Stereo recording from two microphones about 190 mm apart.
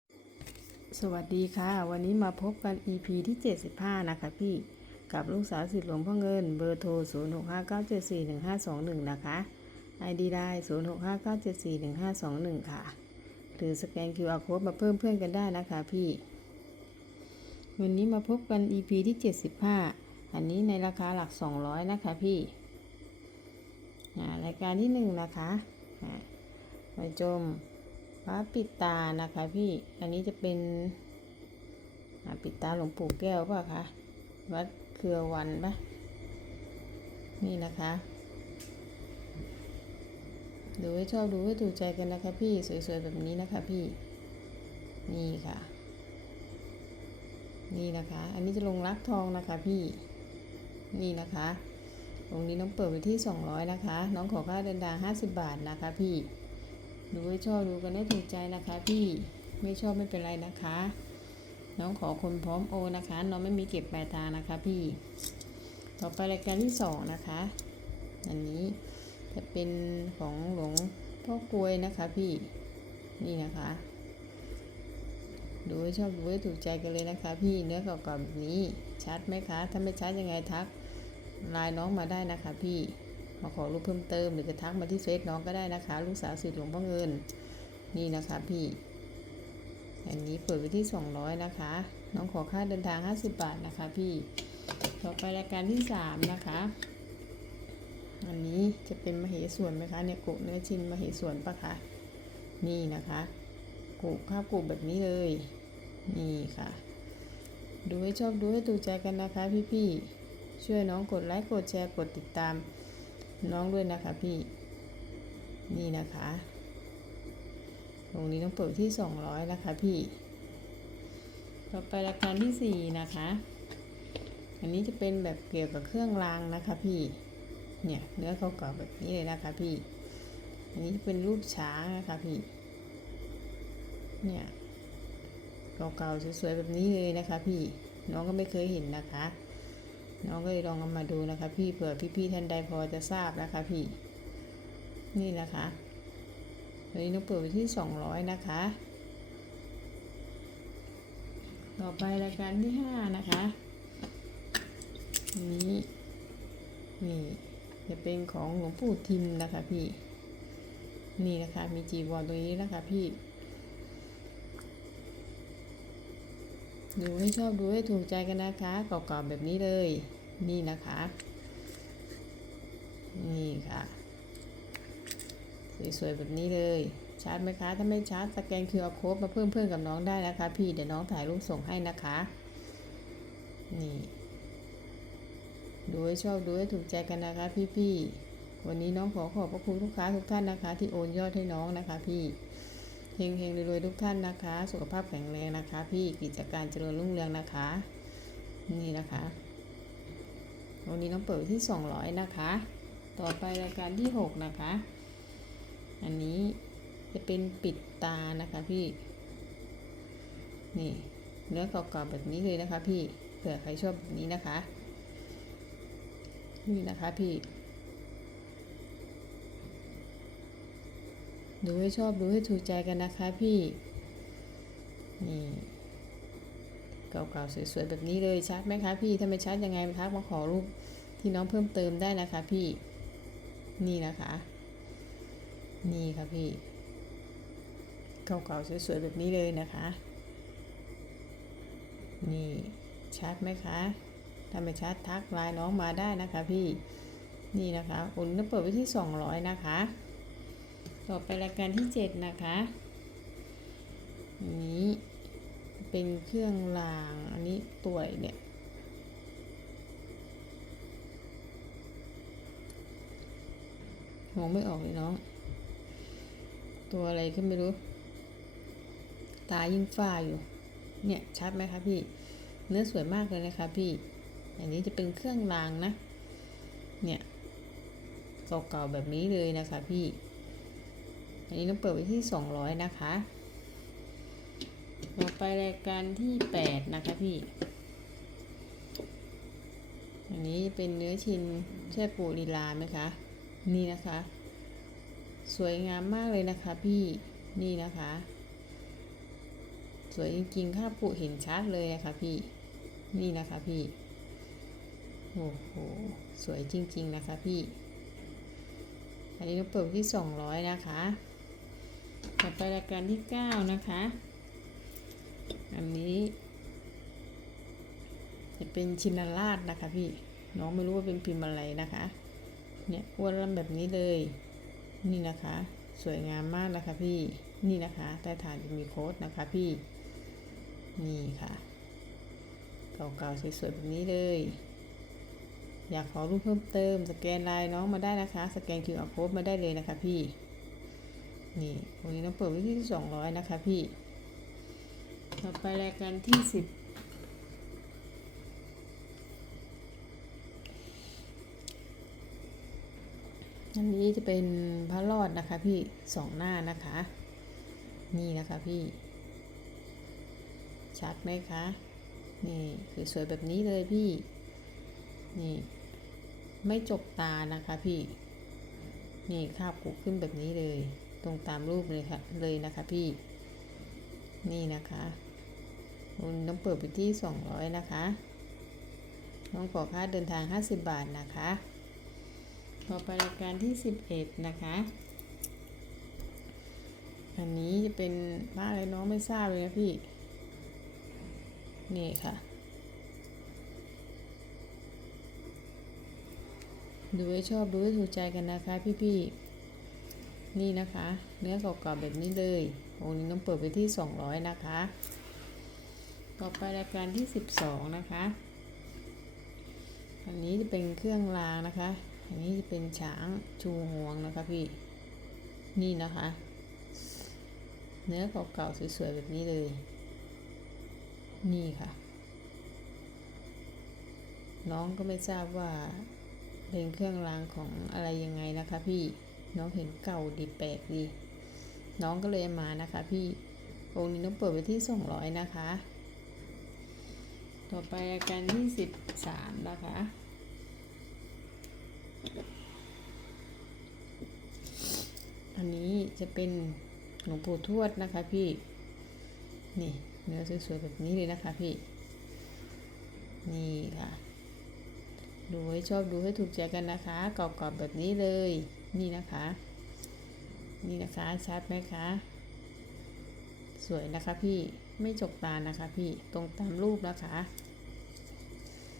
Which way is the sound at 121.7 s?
25° left (ahead or behind).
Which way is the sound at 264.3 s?
25° left (ahead or behind).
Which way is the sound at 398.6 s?
25° left (ahead or behind).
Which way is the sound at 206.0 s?
30° left (ahead or behind).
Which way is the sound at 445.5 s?
25° left (ahead or behind).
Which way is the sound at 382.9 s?
25° left (ahead or behind).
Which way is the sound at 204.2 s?
30° left (ahead or behind).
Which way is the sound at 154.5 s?
25° left (ahead or behind).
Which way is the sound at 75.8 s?
25° left (ahead or behind).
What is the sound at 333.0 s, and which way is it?
A woman's voice, 25° left (ahead or behind).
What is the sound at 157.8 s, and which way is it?
A woman's voice, 25° left (ahead or behind).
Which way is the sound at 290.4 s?
25° left (ahead or behind).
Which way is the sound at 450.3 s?
25° left (ahead or behind).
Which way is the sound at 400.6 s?
25° left (ahead or behind).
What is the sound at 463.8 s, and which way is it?
Speech, 25° left (ahead or behind).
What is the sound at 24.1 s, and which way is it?
A woman's voice, 25° left (ahead or behind).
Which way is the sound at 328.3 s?
25° left (ahead or behind).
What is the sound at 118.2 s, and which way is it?
A woman's voice, 25° left (ahead or behind).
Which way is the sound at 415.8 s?
25° left (ahead or behind).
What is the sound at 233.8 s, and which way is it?
Speech, 25° left (ahead or behind).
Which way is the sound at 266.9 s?
30° left (ahead or behind).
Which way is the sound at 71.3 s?
20° left (ahead or behind).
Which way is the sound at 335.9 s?
25° left (ahead or behind).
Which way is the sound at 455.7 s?
25° left (ahead or behind).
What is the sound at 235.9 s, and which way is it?
A woman's voice, 25° left (ahead or behind).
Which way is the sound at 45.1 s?
25° left (ahead or behind).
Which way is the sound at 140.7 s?
20° left (ahead or behind).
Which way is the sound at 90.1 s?
20° left (ahead or behind).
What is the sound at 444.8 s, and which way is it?
Vehicle, 20° left (ahead or behind).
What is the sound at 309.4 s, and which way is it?
Speech, 25° left (ahead or behind).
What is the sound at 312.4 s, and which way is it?
Speech, 25° left (ahead or behind).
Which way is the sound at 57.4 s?
25° left (ahead or behind).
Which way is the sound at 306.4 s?
25° left (ahead or behind).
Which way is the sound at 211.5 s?
25° left (ahead or behind).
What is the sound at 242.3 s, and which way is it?
A woman's voice, 25° left (ahead or behind).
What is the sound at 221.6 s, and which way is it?
Speech, 25° left (ahead or behind).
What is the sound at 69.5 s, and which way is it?
Mantra, 20° left (ahead or behind).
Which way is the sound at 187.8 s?
25° left (ahead or behind).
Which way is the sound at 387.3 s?
25° left (ahead or behind).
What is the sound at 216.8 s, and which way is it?
Speech, 25° left (ahead or behind).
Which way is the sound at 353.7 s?
25° left (ahead or behind).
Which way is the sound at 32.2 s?
20° left (ahead or behind).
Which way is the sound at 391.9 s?
25° left (ahead or behind).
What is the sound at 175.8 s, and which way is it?
Speech, 25° left (ahead or behind).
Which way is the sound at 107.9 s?
25° left (ahead or behind).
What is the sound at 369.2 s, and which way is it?
A woman's voice, 25° left (ahead or behind).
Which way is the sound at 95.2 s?
30° left (ahead or behind).